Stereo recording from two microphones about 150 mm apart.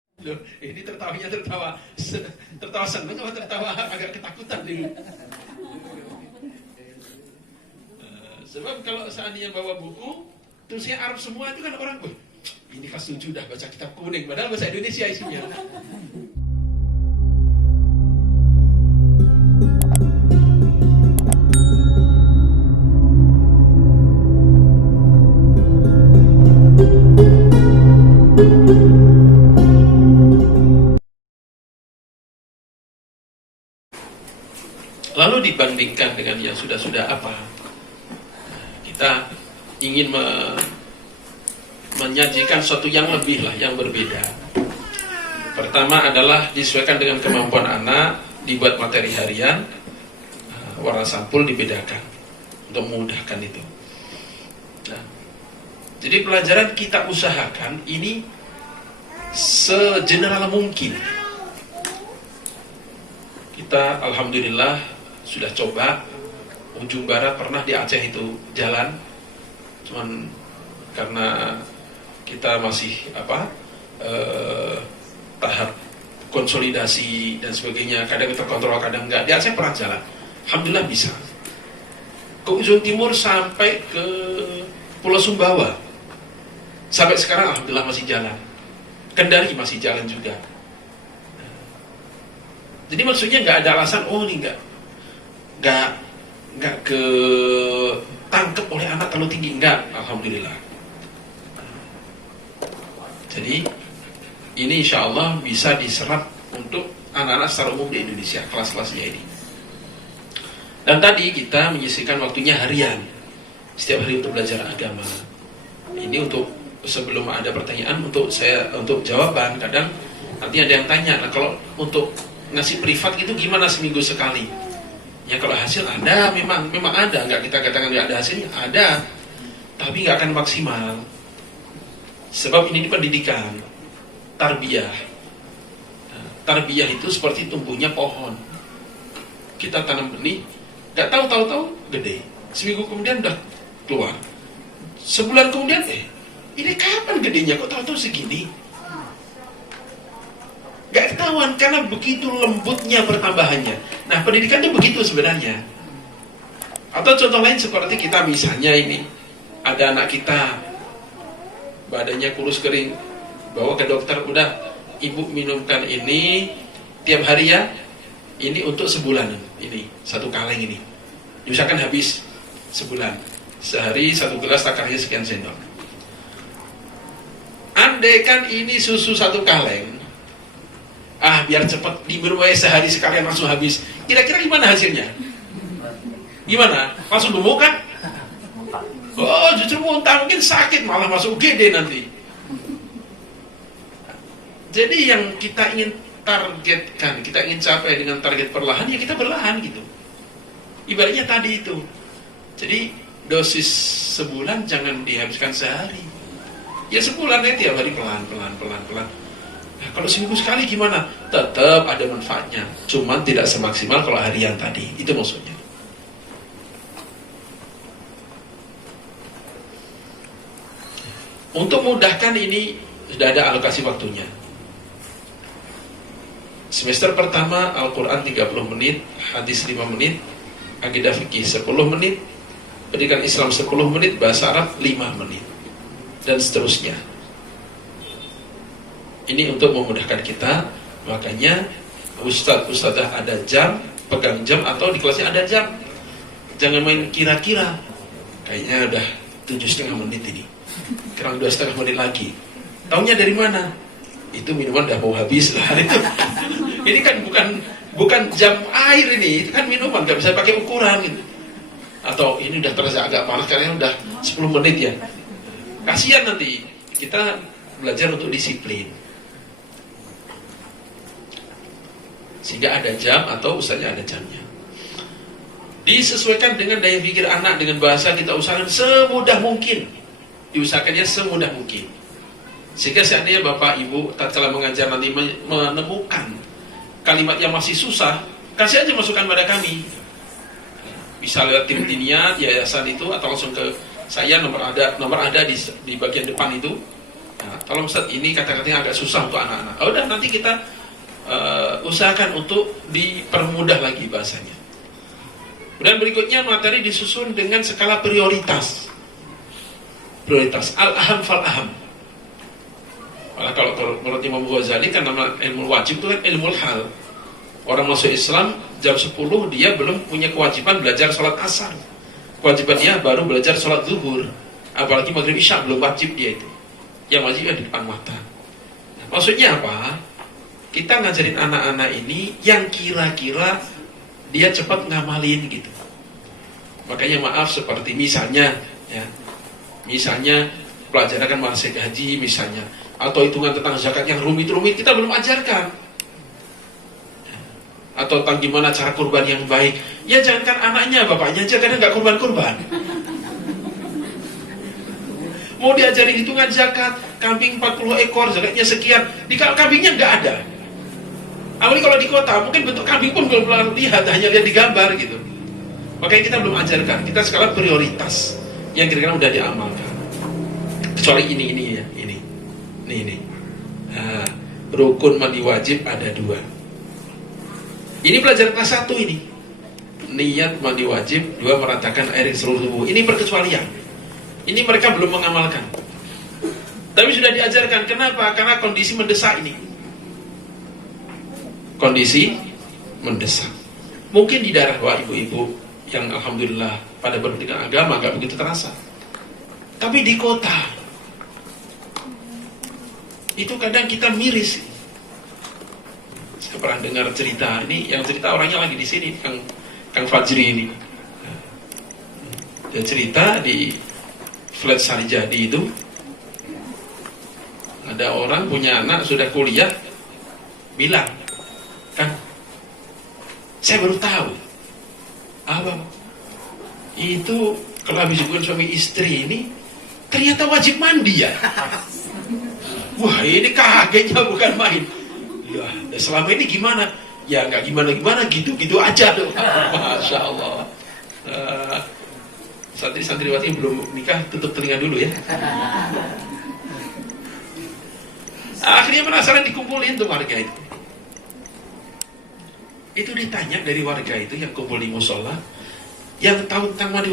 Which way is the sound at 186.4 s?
30° left (ahead or behind).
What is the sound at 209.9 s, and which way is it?
A man's voice, 30° left (ahead or behind).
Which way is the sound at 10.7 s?
25° left (ahead or behind).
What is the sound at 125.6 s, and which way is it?
Speech, 25° left (ahead or behind).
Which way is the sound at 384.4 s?
25° left (ahead or behind).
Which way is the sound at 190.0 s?
25° left (ahead or behind).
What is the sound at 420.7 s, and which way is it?
Speech, 25° left (ahead or behind).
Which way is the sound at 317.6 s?
30° left (ahead or behind).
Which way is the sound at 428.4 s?
25° left (ahead or behind).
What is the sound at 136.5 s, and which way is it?
Speech, 25° left (ahead or behind).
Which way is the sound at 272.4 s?
30° left (ahead or behind).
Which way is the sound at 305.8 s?
30° left (ahead or behind).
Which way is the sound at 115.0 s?
25° left (ahead or behind).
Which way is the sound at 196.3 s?
25° left (ahead or behind).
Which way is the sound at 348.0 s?
30° left (ahead or behind).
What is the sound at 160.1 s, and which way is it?
A man's voice, 30° left (ahead or behind).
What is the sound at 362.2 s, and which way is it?
A man's voice, 25° left (ahead or behind).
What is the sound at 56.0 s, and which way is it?
Speech, 25° left (ahead or behind).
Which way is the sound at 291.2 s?
30° left (ahead or behind).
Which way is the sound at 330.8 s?
25° left (ahead or behind).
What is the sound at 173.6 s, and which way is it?
A man's voice, 30° left (ahead or behind).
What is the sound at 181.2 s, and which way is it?
A man's voice, 30° left (ahead or behind).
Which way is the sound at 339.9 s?
25° left (ahead or behind).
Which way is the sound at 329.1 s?
25° left (ahead or behind).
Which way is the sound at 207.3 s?
30° left (ahead or behind).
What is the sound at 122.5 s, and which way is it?
Speech, 25° left (ahead or behind).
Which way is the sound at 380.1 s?
25° left (ahead or behind).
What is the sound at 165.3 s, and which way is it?
A man's voice, 25° left (ahead or behind).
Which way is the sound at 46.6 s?
25° left (ahead or behind).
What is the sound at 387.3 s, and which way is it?
A man's voice, 30° left (ahead or behind).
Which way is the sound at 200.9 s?
30° left (ahead or behind).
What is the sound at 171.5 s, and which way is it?
A man's voice, 30° left (ahead or behind).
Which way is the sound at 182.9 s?
30° left (ahead or behind).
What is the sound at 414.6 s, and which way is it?
Speech, 25° left (ahead or behind).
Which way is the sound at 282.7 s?
25° left (ahead or behind).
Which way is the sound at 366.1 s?
25° left (ahead or behind).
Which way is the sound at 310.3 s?
30° left (ahead or behind).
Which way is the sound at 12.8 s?
25° left (ahead or behind).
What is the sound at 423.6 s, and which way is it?
Speech, 25° left (ahead or behind).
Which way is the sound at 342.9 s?
25° left (ahead or behind).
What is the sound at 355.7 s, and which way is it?
A man's voice, 25° left (ahead or behind).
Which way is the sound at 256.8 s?
30° left (ahead or behind).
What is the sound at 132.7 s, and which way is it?
Speech, 30° left (ahead or behind).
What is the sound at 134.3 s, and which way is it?
Speech, 25° left (ahead or behind).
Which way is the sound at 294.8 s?
30° left (ahead or behind).